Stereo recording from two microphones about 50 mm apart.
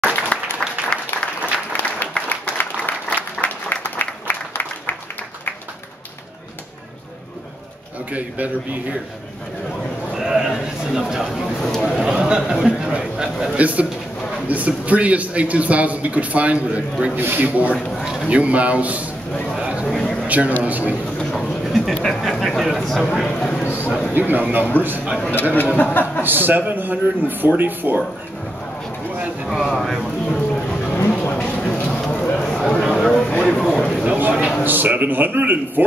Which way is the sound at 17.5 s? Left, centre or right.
Right.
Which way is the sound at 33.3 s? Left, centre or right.
Centre.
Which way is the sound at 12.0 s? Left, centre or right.
Centre.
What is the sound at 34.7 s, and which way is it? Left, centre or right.
A man's voice, right.